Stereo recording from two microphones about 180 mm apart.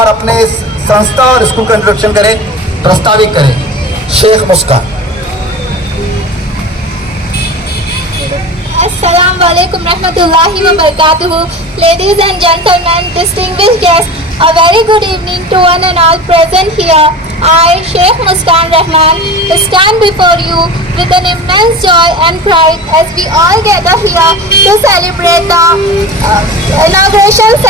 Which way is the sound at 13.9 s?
30° right (ahead or behind).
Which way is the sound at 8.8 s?
40° right (ahead or behind).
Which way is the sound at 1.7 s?
15° right (ahead or behind).